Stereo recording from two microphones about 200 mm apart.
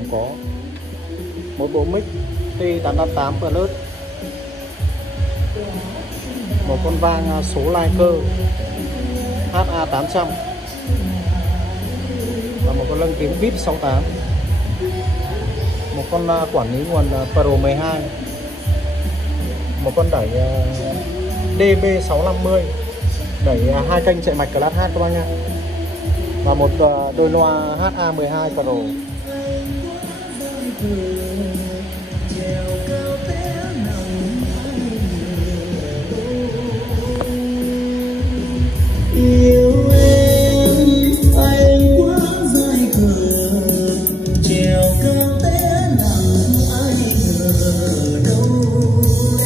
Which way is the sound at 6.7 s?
30° right (ahead or behind).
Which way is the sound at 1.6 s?
35° right (ahead or behind).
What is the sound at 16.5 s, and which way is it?
Speech, 15° right (ahead or behind).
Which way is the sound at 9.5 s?
25° right (ahead or behind).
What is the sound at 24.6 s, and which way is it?
Speech, 35° right (ahead or behind).